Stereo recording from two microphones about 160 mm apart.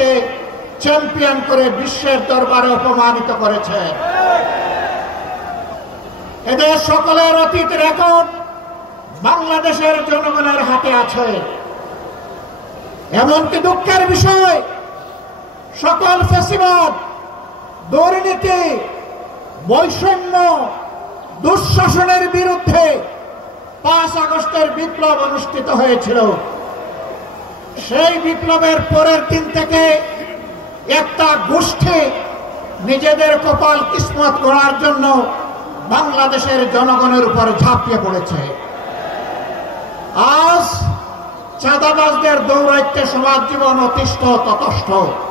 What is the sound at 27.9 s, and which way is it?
A man's voice, 55° left (ahead or behind).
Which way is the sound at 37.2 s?
55° left (ahead or behind).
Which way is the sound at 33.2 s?
55° left (ahead or behind).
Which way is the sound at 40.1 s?
55° left (ahead or behind).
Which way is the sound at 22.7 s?
55° left (ahead or behind).